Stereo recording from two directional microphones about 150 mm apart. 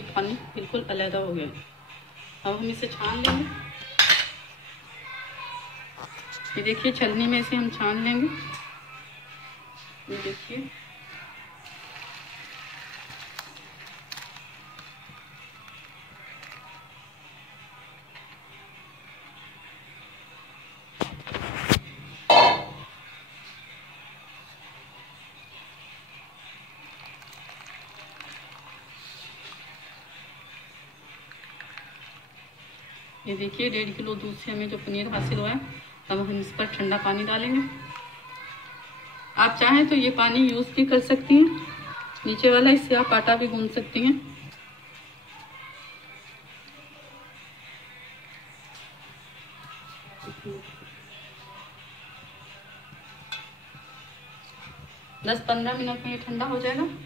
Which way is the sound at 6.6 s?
50° left (ahead or behind).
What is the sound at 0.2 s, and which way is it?
A woman's voice, 45° left (ahead or behind).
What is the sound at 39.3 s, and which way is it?
A woman's voice, 55° left (ahead or behind).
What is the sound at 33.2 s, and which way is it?
A woman's voice, 50° left (ahead or behind).